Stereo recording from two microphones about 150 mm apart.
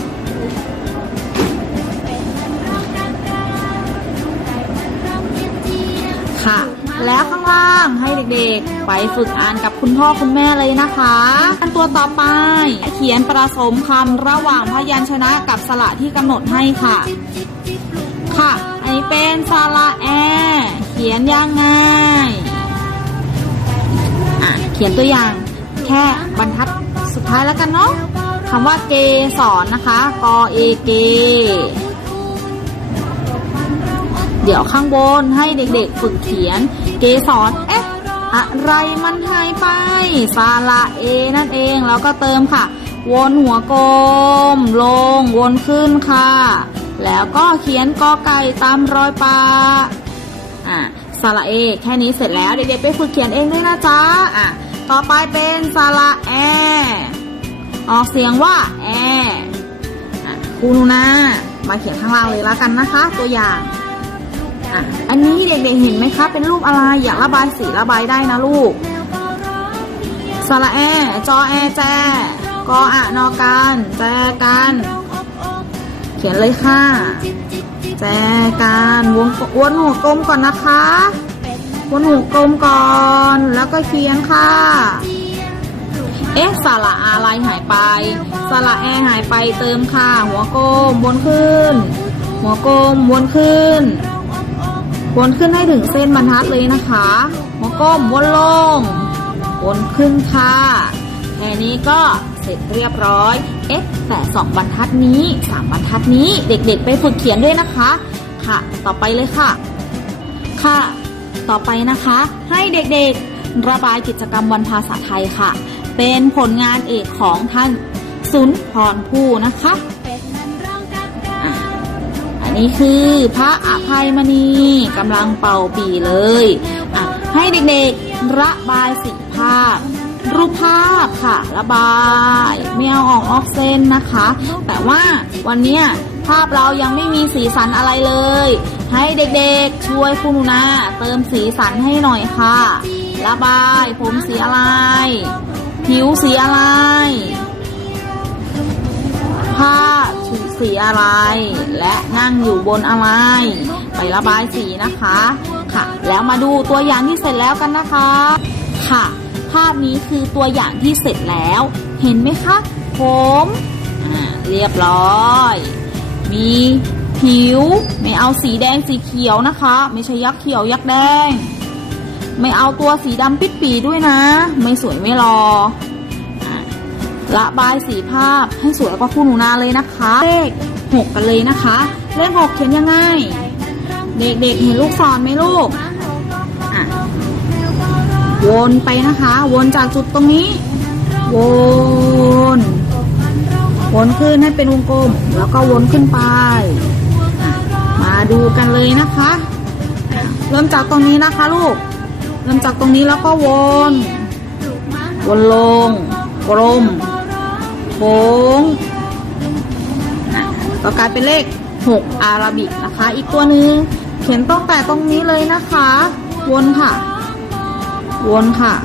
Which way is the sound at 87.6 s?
30° left (ahead or behind).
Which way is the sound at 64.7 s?
25° left (ahead or behind).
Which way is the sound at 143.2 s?
30° left (ahead or behind).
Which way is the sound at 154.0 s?
25° left (ahead or behind).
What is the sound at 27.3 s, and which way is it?
Music, 25° left (ahead or behind).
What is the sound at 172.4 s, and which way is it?
A woman's voice, 30° left (ahead or behind).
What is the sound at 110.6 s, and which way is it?
A woman's voice, 30° left (ahead or behind).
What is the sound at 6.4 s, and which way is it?
A child's voice, 30° left (ahead or behind).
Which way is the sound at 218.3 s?
30° left (ahead or behind).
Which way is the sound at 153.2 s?
25° left (ahead or behind).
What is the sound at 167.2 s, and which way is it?
A woman's voice, 30° left (ahead or behind).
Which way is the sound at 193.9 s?
20° left (ahead or behind).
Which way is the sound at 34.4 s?
30° left (ahead or behind).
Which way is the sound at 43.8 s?
30° left (ahead or behind).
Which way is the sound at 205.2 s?
25° left (ahead or behind).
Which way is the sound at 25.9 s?
35° left (ahead or behind).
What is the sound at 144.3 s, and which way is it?
Speech, 25° left (ahead or behind).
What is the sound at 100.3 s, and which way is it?
A woman's voice, 30° left (ahead or behind).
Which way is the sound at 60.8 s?
25° left (ahead or behind).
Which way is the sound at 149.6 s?
25° left (ahead or behind).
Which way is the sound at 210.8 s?
25° left (ahead or behind).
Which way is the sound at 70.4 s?
25° left (ahead or behind).